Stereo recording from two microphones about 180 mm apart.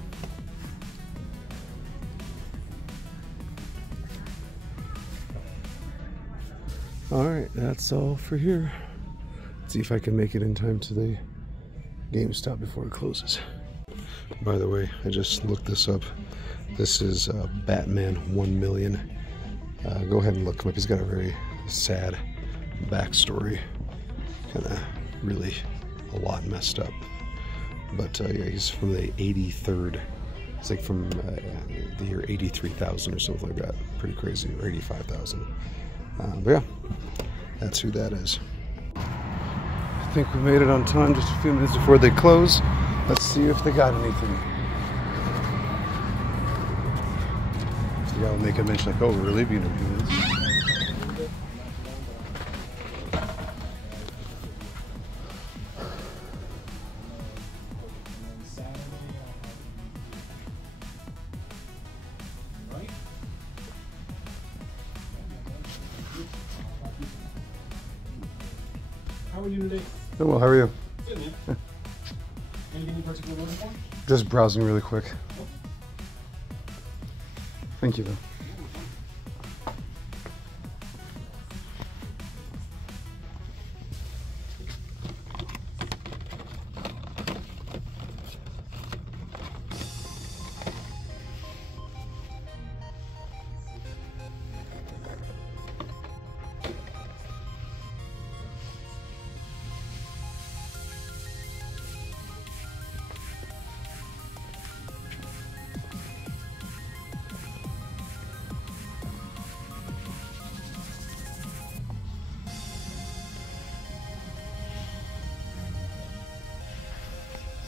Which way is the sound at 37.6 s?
Centre (ahead or behind).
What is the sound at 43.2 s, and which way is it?
Speech, 10° left (ahead or behind).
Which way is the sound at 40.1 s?
10° right (ahead or behind).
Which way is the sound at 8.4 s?
Centre (ahead or behind).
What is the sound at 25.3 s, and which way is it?
Speech, 5° right (ahead or behind).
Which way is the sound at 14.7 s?
Centre (ahead or behind).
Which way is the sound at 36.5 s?
15° right (ahead or behind).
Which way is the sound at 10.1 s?
15° right (ahead or behind).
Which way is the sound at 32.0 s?
15° right (ahead or behind).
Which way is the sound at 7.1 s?
5° right (ahead or behind).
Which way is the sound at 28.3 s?
Centre (ahead or behind).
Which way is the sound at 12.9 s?
5° right (ahead or behind).